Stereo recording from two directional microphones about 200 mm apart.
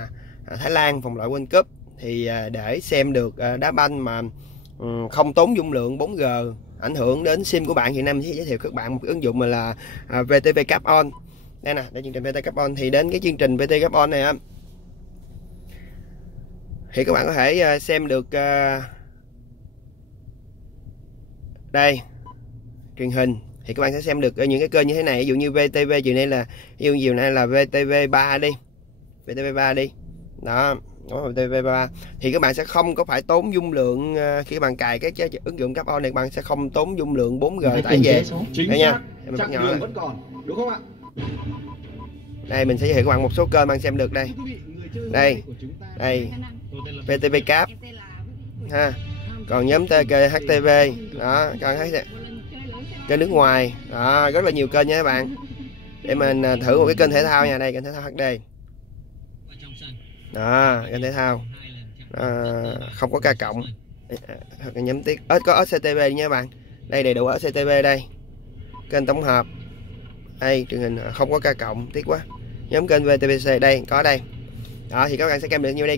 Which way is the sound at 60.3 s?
45° left (ahead or behind).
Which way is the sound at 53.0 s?
40° left (ahead or behind).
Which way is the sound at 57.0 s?
40° left (ahead or behind).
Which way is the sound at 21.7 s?
40° left (ahead or behind).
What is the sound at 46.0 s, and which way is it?
Speech, 35° left (ahead or behind).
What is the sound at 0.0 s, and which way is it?
Speech, 40° left (ahead or behind).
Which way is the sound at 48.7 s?
40° left (ahead or behind).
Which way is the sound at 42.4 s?
40° left (ahead or behind).